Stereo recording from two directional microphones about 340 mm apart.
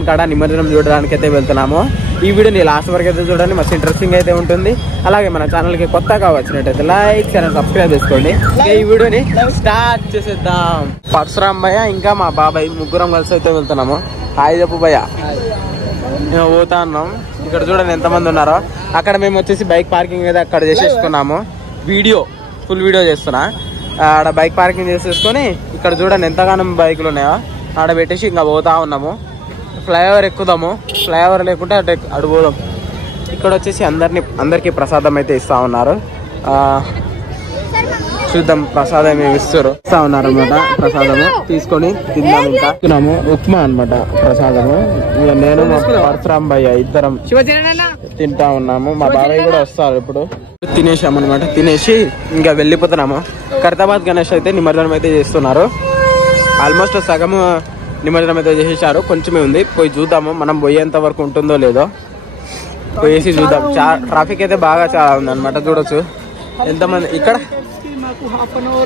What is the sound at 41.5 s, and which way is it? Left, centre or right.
Speech, centre.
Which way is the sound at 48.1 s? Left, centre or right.
Centre.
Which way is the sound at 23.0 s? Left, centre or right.
Centre.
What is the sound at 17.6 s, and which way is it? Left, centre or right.
A man's voice, centre.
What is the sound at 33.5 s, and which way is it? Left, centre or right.
Speech, centre.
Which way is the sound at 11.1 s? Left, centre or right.
Centre.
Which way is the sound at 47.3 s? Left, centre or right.
Left.